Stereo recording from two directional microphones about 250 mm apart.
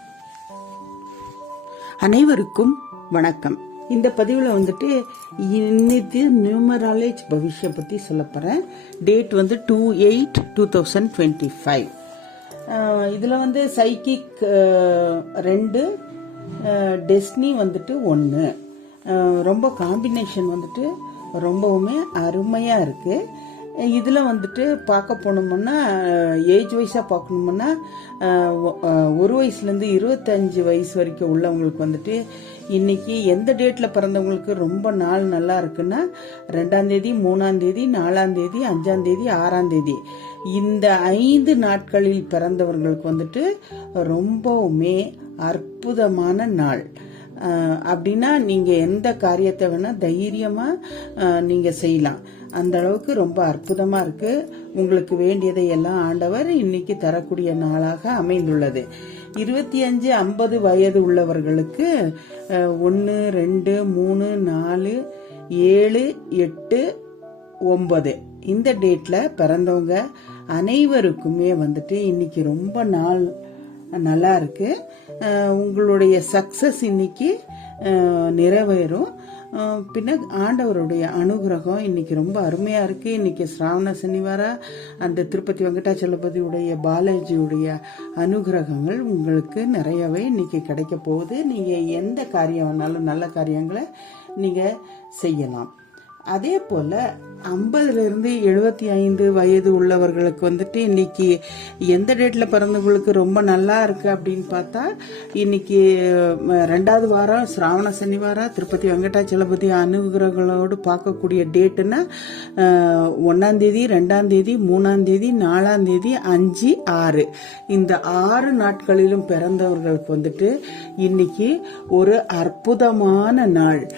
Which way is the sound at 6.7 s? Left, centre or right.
Left.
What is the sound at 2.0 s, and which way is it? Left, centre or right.
Speech, left.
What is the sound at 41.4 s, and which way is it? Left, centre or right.
Speech, left.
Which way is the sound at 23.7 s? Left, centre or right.
Left.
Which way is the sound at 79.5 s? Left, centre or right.
Left.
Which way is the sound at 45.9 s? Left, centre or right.
Left.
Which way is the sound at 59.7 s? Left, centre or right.
Left.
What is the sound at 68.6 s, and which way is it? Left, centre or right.
Mantra, left.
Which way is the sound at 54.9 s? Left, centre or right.
Left.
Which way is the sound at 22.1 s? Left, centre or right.
Left.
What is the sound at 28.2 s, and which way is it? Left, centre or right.
Speech, left.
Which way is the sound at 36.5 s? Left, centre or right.
Left.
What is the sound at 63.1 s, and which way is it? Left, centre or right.
Mantra, left.